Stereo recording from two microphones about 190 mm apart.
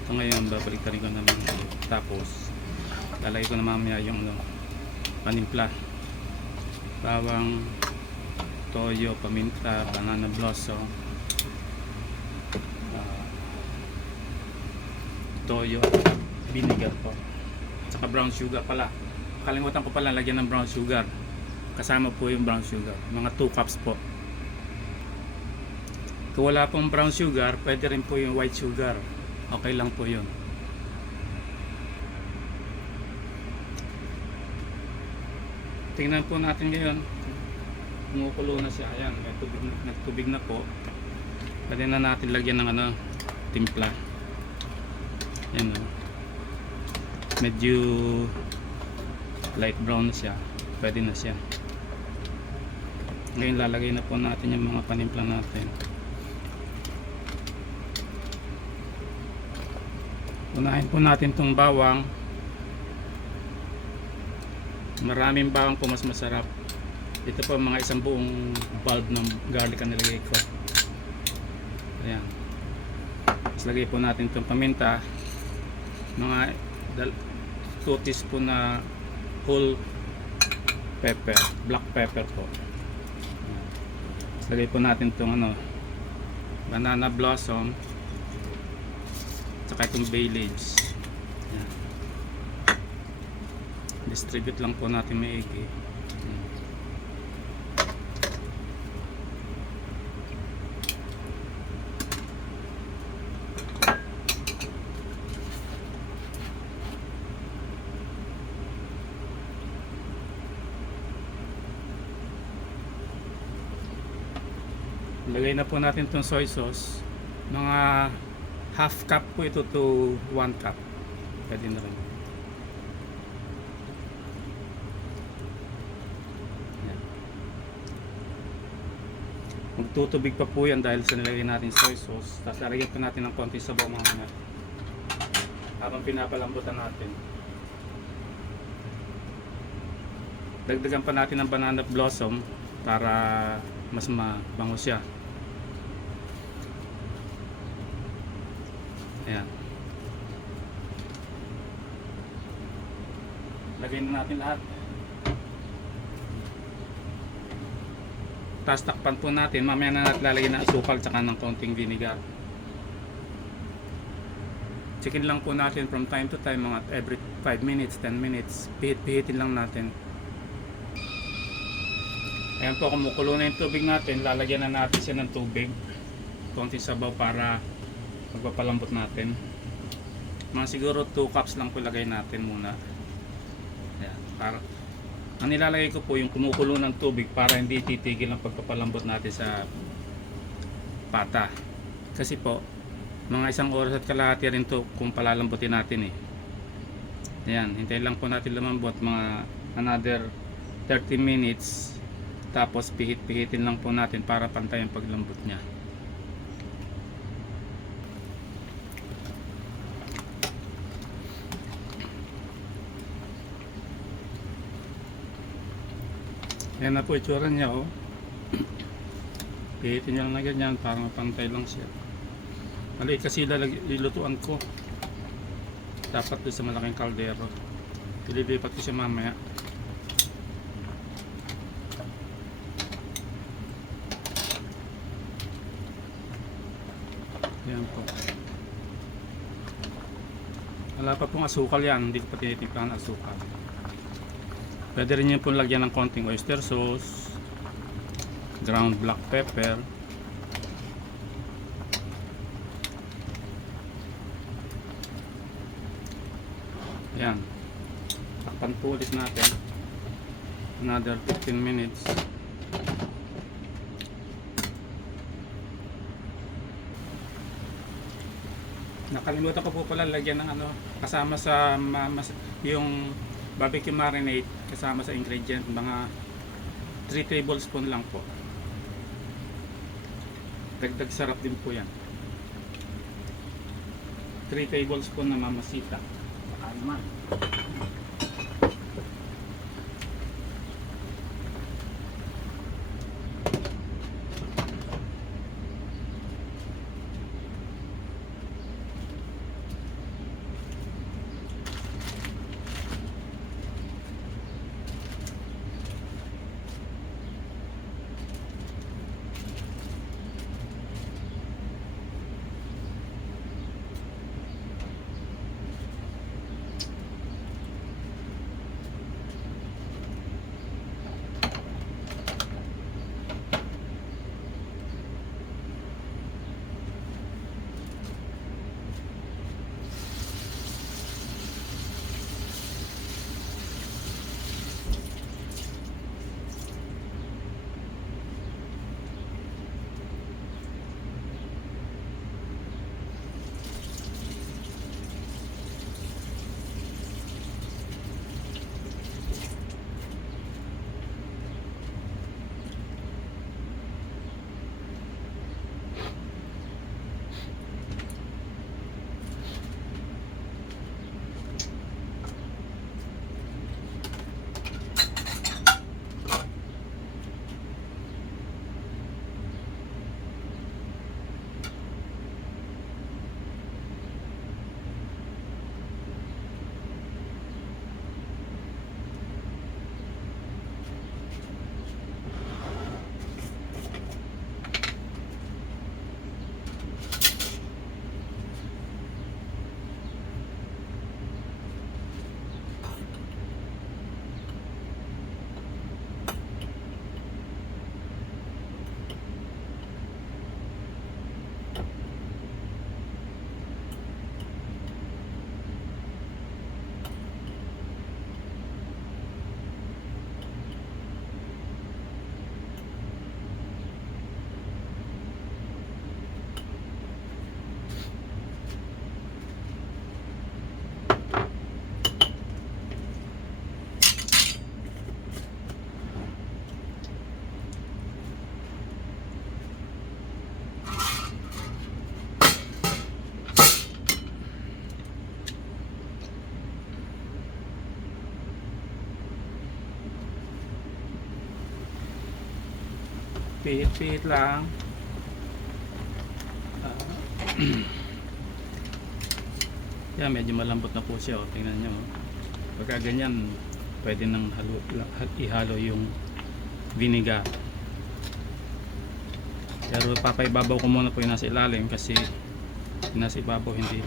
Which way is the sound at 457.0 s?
55° left (ahead or behind).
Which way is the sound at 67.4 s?
60° left (ahead or behind).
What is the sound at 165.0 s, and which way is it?
A man's voice, 65° left (ahead or behind).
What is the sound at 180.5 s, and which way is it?
A man's voice, 60° left (ahead or behind).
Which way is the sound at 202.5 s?
60° left (ahead or behind).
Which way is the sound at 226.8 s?
65° left (ahead or behind).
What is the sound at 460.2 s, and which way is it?
Speech, 55° left (ahead or behind).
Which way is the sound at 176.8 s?
55° left (ahead or behind).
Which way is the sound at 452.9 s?
60° left (ahead or behind).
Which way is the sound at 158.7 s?
60° left (ahead or behind).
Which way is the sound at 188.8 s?
50° left (ahead or behind).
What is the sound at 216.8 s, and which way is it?
Speech, 55° left (ahead or behind).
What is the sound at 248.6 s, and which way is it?
Speech, 65° left (ahead or behind).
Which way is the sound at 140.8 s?
65° left (ahead or behind).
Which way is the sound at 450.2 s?
60° left (ahead or behind).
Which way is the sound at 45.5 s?
60° left (ahead or behind).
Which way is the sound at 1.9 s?
60° left (ahead or behind).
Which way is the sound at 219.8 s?
55° left (ahead or behind).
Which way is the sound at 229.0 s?
65° left (ahead or behind).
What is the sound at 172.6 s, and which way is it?
Speech, 55° left (ahead or behind).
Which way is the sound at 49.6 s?
55° left (ahead or behind).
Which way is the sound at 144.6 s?
70° left (ahead or behind).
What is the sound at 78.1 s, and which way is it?
Speech, 60° left (ahead or behind).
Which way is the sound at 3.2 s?
60° left (ahead or behind).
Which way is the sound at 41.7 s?
60° left (ahead or behind).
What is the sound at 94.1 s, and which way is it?
Speech, 60° left (ahead or behind).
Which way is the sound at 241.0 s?
60° left (ahead or behind).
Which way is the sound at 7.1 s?
60° left (ahead or behind).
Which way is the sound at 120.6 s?
65° left (ahead or behind).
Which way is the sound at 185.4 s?
70° left (ahead or behind).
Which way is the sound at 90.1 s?
65° left (ahead or behind).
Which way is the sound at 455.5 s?
55° left (ahead or behind).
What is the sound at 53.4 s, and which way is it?
Speech, 55° left (ahead or behind).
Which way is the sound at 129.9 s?
60° left (ahead or behind).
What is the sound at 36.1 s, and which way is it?
A man's voice, 60° left (ahead or behind).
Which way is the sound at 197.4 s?
65° left (ahead or behind).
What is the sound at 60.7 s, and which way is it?
Speech, 55° left (ahead or behind).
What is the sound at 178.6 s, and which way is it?
Speech, 50° left (ahead or behind).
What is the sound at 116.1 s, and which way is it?
Cutlery, 60° left (ahead or behind).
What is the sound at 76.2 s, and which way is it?
Speech, 60° left (ahead or behind).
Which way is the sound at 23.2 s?
60° left (ahead or behind).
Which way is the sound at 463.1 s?
55° left (ahead or behind).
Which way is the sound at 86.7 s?
65° left (ahead or behind).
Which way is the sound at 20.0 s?
65° left (ahead or behind).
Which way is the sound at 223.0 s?
60° left (ahead or behind).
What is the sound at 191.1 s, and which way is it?
Speech, 65° left (ahead or behind).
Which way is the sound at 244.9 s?
65° left (ahead or behind).